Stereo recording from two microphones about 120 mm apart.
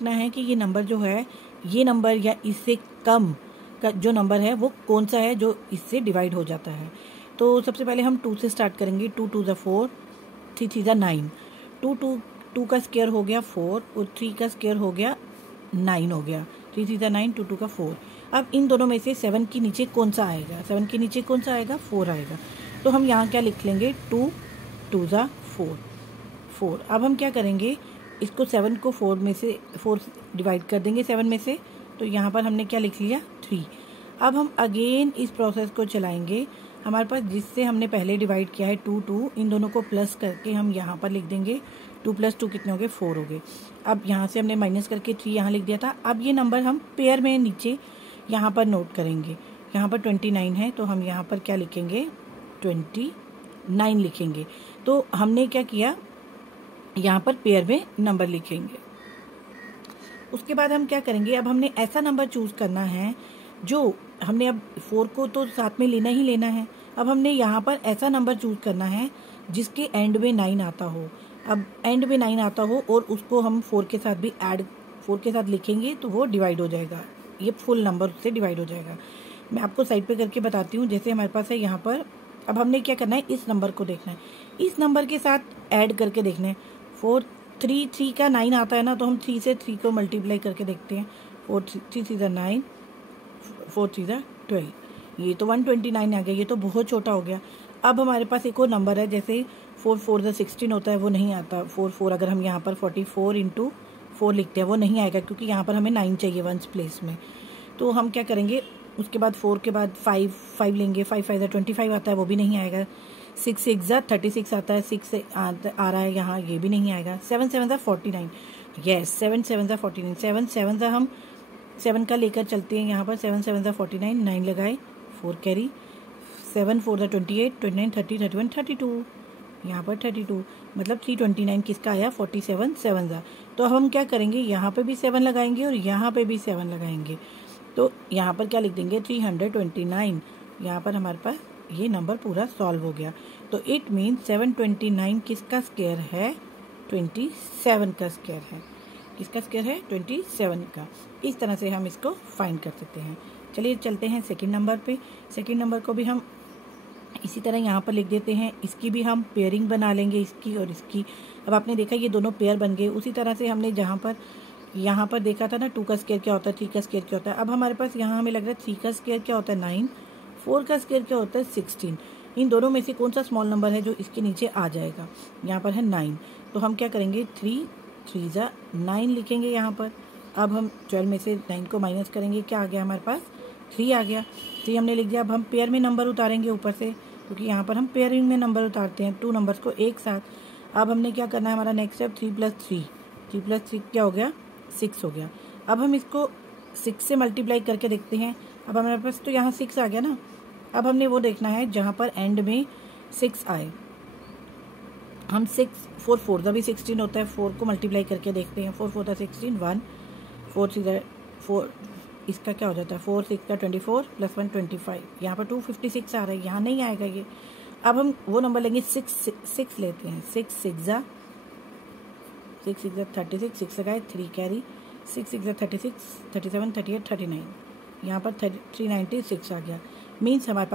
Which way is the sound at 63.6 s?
70° right (ahead or behind).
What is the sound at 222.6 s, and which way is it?
Speech, 50° right (ahead or behind).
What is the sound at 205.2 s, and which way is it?
Speech, 55° right (ahead or behind).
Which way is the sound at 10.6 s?
50° right (ahead or behind).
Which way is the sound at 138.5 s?
55° right (ahead or behind).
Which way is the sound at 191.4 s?
55° right (ahead or behind).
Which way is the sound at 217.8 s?
55° right (ahead or behind).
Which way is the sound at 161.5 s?
55° right (ahead or behind).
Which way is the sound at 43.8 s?
50° right (ahead or behind).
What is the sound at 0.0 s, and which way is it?
Speech, 55° right (ahead or behind).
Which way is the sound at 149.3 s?
55° right (ahead or behind).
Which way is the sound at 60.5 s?
85° right.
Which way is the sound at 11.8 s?
65° right (ahead or behind).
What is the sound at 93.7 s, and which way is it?
Speech, 60° right (ahead or behind).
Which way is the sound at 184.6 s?
55° right (ahead or behind).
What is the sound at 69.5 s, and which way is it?
A woman's voice, 50° right (ahead or behind).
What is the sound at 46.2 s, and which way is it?
Speech, 55° right (ahead or behind).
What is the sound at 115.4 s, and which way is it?
A woman's voice, 55° right (ahead or behind).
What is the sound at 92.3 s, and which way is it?
Speech, 55° right (ahead or behind).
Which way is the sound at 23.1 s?
55° right (ahead or behind).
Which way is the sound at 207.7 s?
50° right (ahead or behind).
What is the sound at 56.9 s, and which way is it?
Speech, 55° right (ahead or behind).